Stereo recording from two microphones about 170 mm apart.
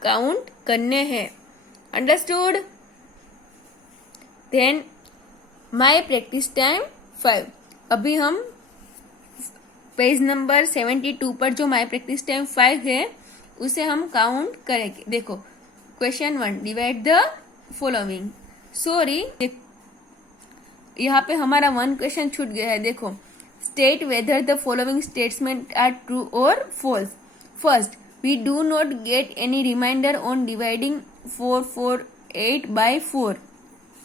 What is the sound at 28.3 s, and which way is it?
A woman's voice, 15° left (ahead or behind).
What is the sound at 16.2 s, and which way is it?
A woman's voice, 25° left (ahead or behind).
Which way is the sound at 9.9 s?
30° left (ahead or behind).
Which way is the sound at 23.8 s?
20° left (ahead or behind).